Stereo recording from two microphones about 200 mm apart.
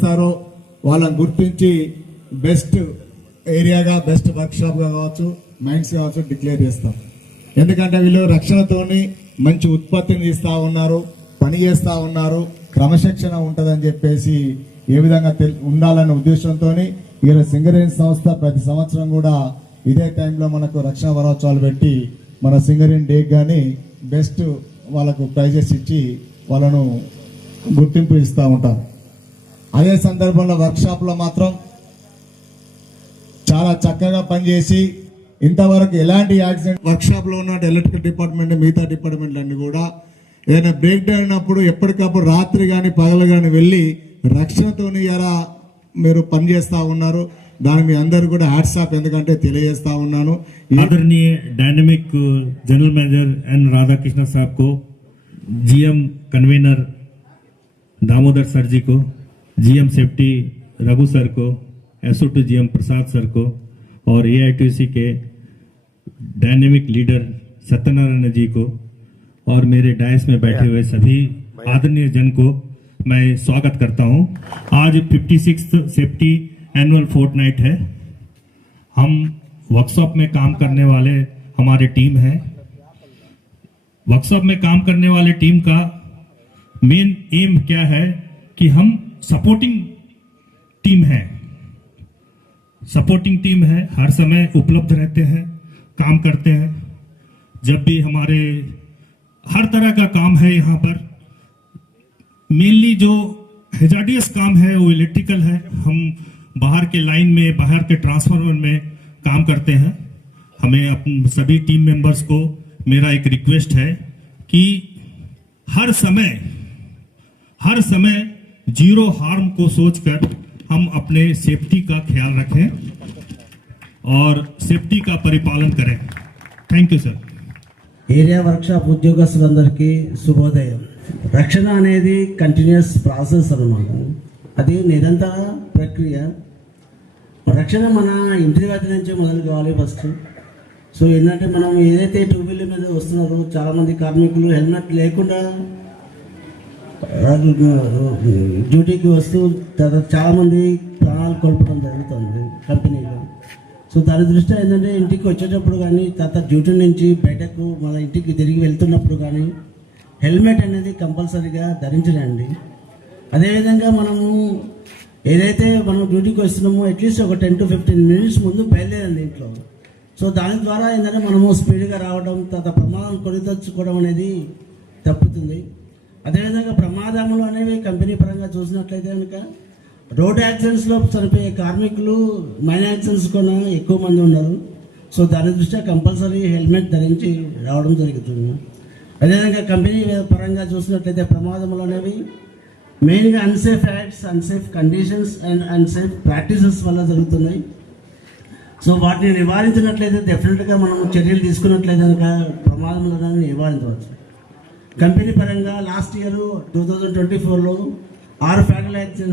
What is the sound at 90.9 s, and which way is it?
A man's voice, 50° left (ahead or behind).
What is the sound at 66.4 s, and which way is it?
A man's voice, 40° left (ahead or behind).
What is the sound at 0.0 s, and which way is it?
A man's voice, 25° left (ahead or behind).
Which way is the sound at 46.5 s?
35° left (ahead or behind).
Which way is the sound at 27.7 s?
20° right (ahead or behind).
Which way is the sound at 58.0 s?
40° left (ahead or behind).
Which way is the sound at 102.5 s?
40° left (ahead or behind).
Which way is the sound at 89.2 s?
50° left (ahead or behind).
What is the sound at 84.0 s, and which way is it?
A man's voice, 50° left (ahead or behind).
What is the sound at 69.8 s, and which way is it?
A man's voice, 45° left (ahead or behind).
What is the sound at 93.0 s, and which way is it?
Speech, 50° left (ahead or behind).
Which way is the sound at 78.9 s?
45° left (ahead or behind).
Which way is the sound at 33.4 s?
Centre (ahead or behind).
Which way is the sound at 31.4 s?
Centre (ahead or behind).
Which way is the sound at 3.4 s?
40° left (ahead or behind).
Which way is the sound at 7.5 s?
50° left (ahead or behind).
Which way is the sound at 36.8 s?
35° left (ahead or behind).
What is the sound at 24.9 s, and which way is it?
A man's voice, 20° right (ahead or behind).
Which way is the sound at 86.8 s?
50° left (ahead or behind).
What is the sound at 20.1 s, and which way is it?
Speech, 20° right (ahead or behind).